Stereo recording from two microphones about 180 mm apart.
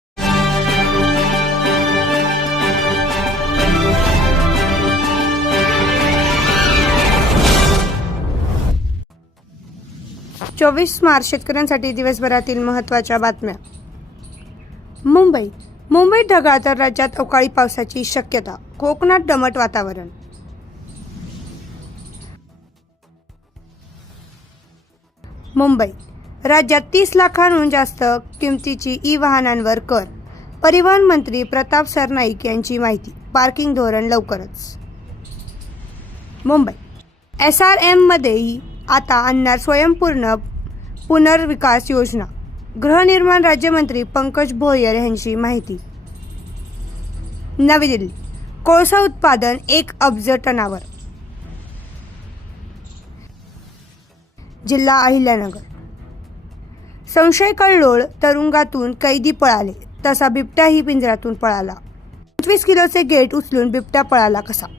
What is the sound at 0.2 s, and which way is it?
Music, centre (ahead or behind).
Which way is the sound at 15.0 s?
10° left (ahead or behind).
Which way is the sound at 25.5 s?
10° left (ahead or behind).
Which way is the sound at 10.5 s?
10° left (ahead or behind).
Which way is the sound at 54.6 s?
20° left (ahead or behind).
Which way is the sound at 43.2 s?
15° left (ahead or behind).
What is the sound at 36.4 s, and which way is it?
A woman's voice, 10° left (ahead or behind).